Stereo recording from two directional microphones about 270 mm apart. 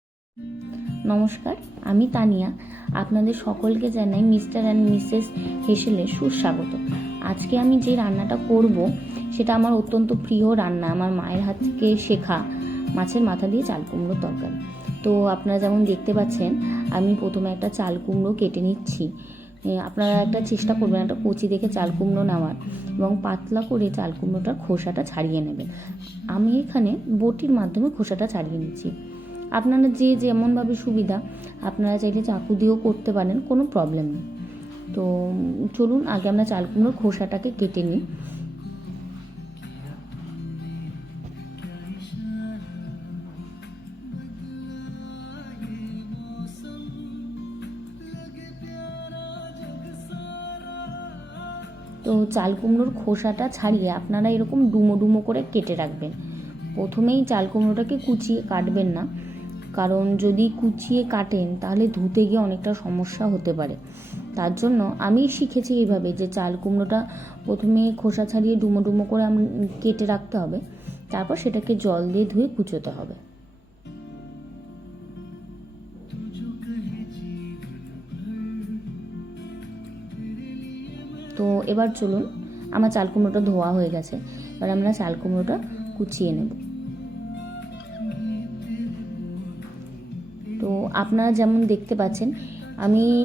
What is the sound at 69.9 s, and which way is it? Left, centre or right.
A woman's voice, centre.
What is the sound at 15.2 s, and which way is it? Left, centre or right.
A woman's voice, centre.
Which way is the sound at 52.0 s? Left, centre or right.
Centre.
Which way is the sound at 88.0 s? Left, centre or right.
Left.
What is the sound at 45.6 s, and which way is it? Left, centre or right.
Music, left.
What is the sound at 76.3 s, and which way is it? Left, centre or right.
Music, left.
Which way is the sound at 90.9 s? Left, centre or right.
Centre.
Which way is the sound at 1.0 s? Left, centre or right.
Centre.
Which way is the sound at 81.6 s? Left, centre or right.
Centre.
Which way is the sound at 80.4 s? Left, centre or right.
Left.